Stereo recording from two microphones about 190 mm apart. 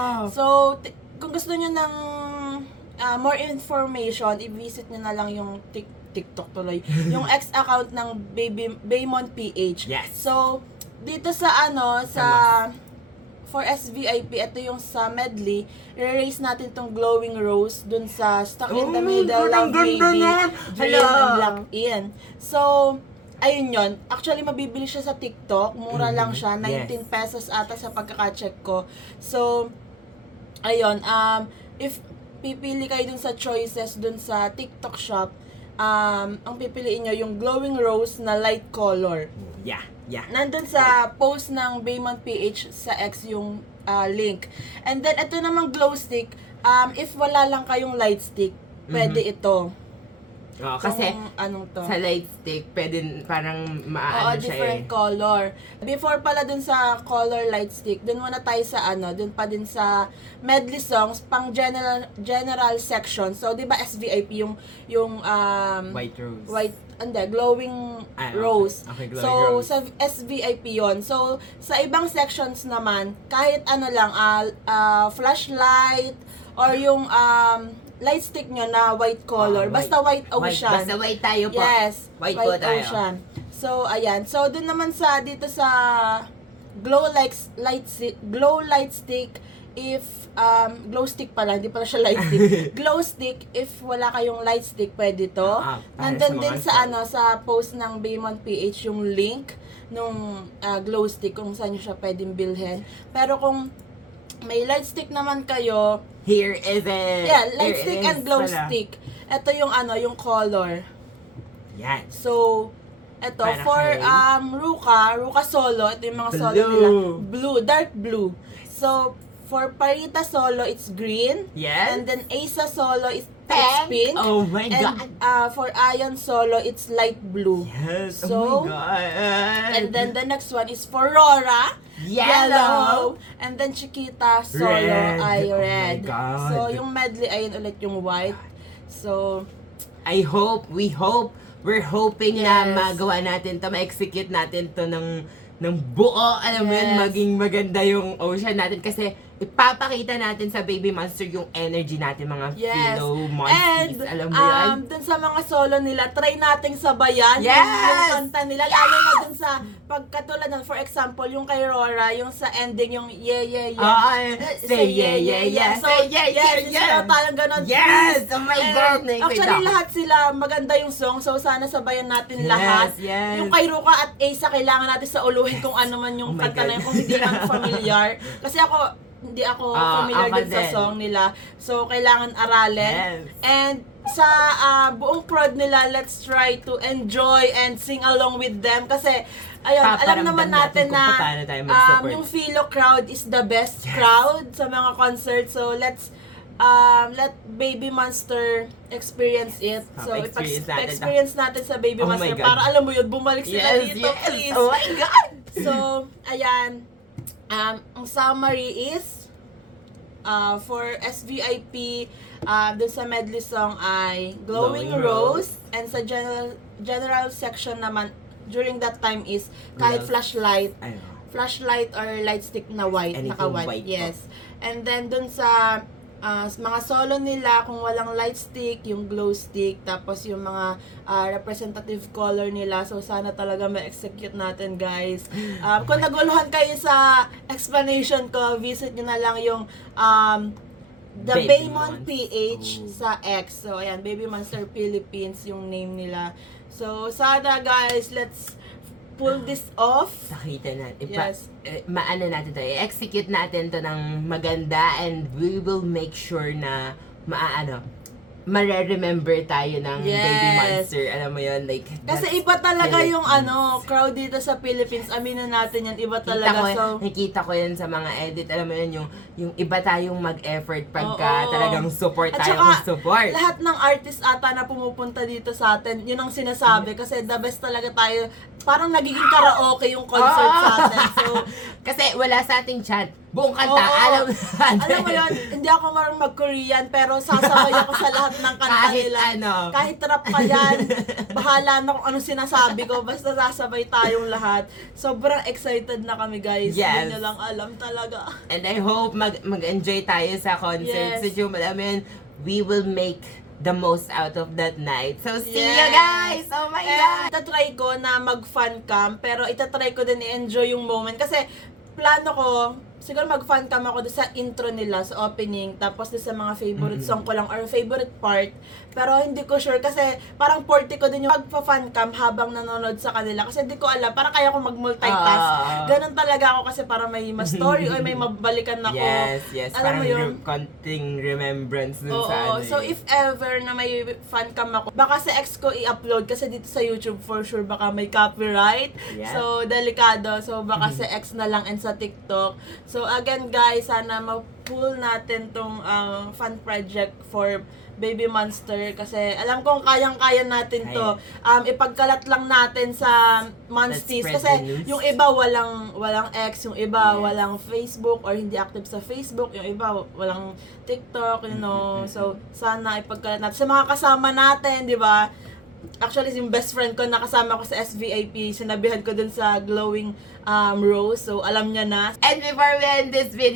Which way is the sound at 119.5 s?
30° right (ahead or behind).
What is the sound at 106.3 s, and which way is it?
Speech, 10° left (ahead or behind).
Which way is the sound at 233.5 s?
25° right (ahead or behind).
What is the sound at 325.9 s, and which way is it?
A woman's voice, 25° right (ahead or behind).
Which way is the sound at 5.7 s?
25° right (ahead or behind).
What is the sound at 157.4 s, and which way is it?
A woman's voice, 10° left (ahead or behind).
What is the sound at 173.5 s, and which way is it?
A woman's voice, 25° right (ahead or behind).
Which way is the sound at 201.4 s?
25° right (ahead or behind).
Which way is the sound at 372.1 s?
10° left (ahead or behind).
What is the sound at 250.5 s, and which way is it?
A woman's voice, 10° left (ahead or behind).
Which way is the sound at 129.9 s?
25° right (ahead or behind).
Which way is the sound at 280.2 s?
10° left (ahead or behind).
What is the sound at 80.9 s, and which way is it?
A woman's voice, 10° left (ahead or behind).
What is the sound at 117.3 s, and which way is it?
A woman's voice, 25° right (ahead or behind).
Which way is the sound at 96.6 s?
25° right (ahead or behind).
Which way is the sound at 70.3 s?
25° right (ahead or behind).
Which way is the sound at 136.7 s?
25° right (ahead or behind).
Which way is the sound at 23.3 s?
25° right (ahead or behind).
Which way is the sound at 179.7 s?
10° left (ahead or behind).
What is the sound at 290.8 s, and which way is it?
Speech, 15° left (ahead or behind).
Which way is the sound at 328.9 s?
15° left (ahead or behind).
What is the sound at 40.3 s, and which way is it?
Speech, 25° right (ahead or behind).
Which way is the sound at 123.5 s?
10° left (ahead or behind).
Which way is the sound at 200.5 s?
10° left (ahead or behind).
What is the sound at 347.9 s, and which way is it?
Speech, 25° right (ahead or behind).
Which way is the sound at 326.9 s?
25° right (ahead or behind).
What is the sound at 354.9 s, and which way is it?
A woman's voice, 20° right (ahead or behind).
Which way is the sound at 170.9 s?
25° right (ahead or behind).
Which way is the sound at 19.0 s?
10° left (ahead or behind).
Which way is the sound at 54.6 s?
30° right (ahead or behind).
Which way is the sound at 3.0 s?
25° right (ahead or behind).